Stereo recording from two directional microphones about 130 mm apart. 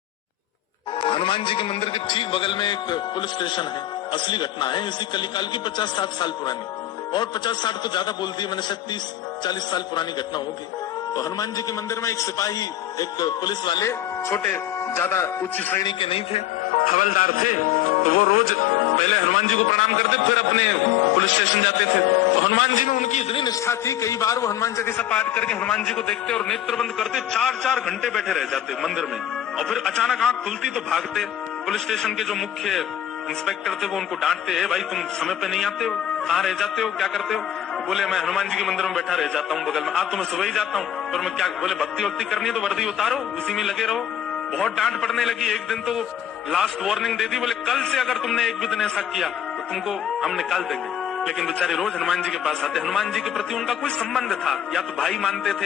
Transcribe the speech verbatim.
हनुमान जी के मंदिर के ठीक बगल में एक पुलिस स्टेशन है, असली घटना है, इसी कलिकाल की पचास साठ साल पुरानी, और पचास साठ तो ज्यादा बोल दी मैंने, शायद तीस चालीस साल पुरानी घटना होगी। तो हनुमान जी के मंदिर में एक सिपाही, एक पुलिस वाले, छोटे ज्यादा उच्च श्रेणी के नहीं थे, हवलदार थे, तो वो रोज पहले हनुमान जी को प्रणाम करते, फिर अपने पुलिस स्टेशन जाते थे। तो हनुमान जी में उनकी इतनी निष्ठा थी, कई बार वो हनुमान चालीसा पाठ करके हनुमान जी को देखते और नेत्र बंद करते, चार चार घंटे बैठे रह जाते मंदिर में, और फिर अचानक आंख खुलती तो भागते। पुलिस स्टेशन के जो मुख्य इंस्पेक्टर थे वो उनको डांटते, है भाई तुम समय पे नहीं आते हो, कहाँ रह जाते हो, क्या करते हो? बोले मैं हनुमान जी के मंदिर में बैठा रह जाता हूँ बगल में। आज तो मैं सुबह ही जाता हूँ, और मैं क्या, बोले भक्ति वक्ति करनी है तो वर्दी उतारो, उसी में लगे रहो। बहुत डांट पड़ने लगी। एक दिन तो लास्ट वार्निंग दे दी, बोले कल से अगर तुमने एक भी दिन ऐसा किया तो तुमको हम निकाल देंगे। लेकिन बेचारे रोज हनुमान जी के पास आते, हनुमान जी के प्रति उनका कोई संबंध था, या तो भाई मानते थे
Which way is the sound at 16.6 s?
90° left.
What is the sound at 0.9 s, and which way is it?
A man's voice, 40° left (ahead or behind).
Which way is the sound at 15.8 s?
40° left (ahead or behind).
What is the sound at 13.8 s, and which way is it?
A man's voice, 20° left (ahead or behind).